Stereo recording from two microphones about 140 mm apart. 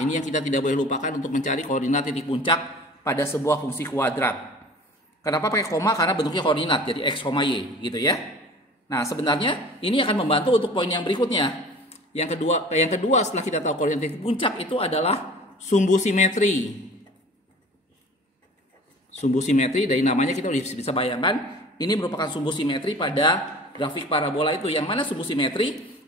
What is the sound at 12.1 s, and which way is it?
Speech, 50° left (ahead or behind).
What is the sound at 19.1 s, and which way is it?
A man's voice, 55° left (ahead or behind).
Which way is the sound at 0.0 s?
60° left (ahead or behind).